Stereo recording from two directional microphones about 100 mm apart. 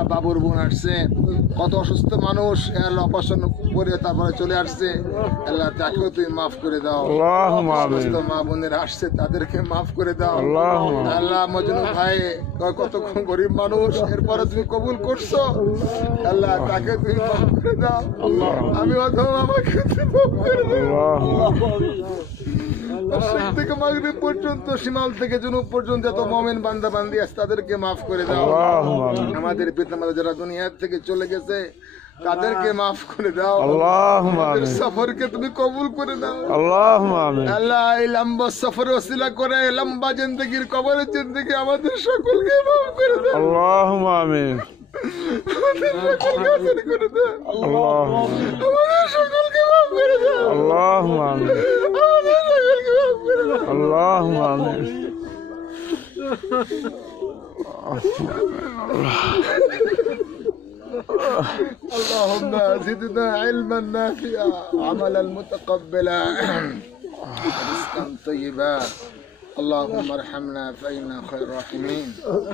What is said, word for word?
বাবুর বোন আসছে, কত অসুস্থ মানুষ আল্লাহ অপারেশন করে তারপরে চলে আসছে, আল্লাহ তাকেও তুমি মাফ করে দাও। অসুস্থ মা বোনেরা আসছে তাদেরকে মাফ করে দাও। আল্লাহ মজনু ভাই কত গরিব মানুষ, এরপরে তুমি কবুল করছো, আল্লাহ তাকে তুমি মাফ করে দাও। আমি অথবা আমাকে মাফ করে দাও। থেকে মাগরিব পর্যন্ত শিমাল থেকে জুনুব পর্যন্ত এত মুমিন বান্দা বান্দি আছে তাদেরকে মাফ করে দাও। আমাদের পিতামাতা যারা দুনিয়া থেকে চলে গেছে তাদেরকে মাফ করে দাও। আমাদের সফরকে তুমি কবুল করে দাও। আল্লাহ এই লম্বা সফর ওসিলা করে লম্বা জিন্দেগির কবরের জিন্দেগি আমাদের সকলকে মাফ করে দাও। আল্লাহুম্মা আমিন। আমাদের সকলকে আসার করে দাও। আল্লাহুম্মা আমাদের সকলকে মাফ করে দাও। আল্লাহুম্মা আমিন। আমাদের সকলকে মাফ করে দাও। আল্লাহুম্মা আমিন। اللهم زدنا علما نافعا عملا متقبلا رزقا طيبا اللهم ارحمنا فإنا خير الراحمين.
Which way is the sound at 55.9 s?
20° left (ahead or behind).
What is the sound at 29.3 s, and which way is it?
A man's voice, 25° left (ahead or behind).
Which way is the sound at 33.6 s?
35° right (ahead or behind).